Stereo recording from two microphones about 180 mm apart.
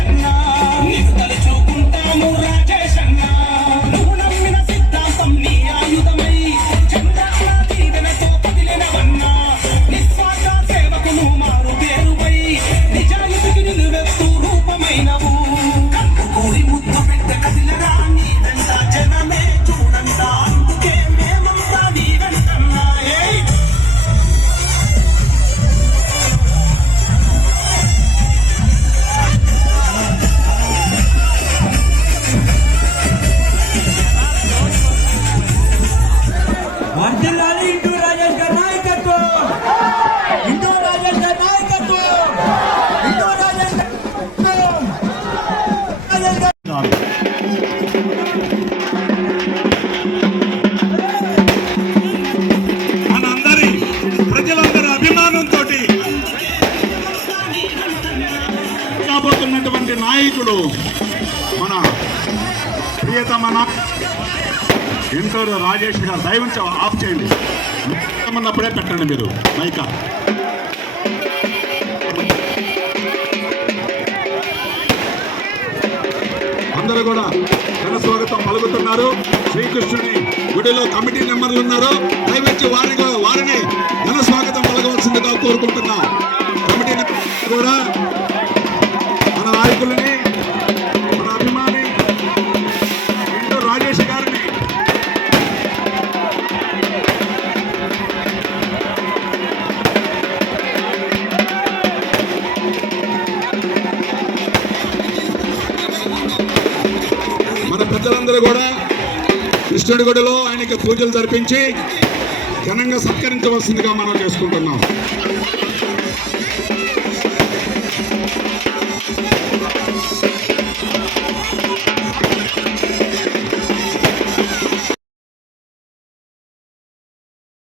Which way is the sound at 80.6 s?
40° left (ahead or behind).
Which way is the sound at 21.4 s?
35° left (ahead or behind).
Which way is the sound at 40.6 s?
50° left (ahead or behind).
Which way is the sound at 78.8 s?
20° left (ahead or behind).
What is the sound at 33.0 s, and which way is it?
Music, 55° left (ahead or behind).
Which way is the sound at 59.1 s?
30° left (ahead or behind).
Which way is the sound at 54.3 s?
70° left (ahead or behind).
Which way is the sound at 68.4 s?
30° left (ahead or behind).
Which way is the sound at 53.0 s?
35° left (ahead or behind).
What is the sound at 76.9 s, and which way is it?
Speech, 45° left (ahead or behind).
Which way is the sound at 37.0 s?
60° left (ahead or behind).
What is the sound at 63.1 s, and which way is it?
Music, 20° left (ahead or behind).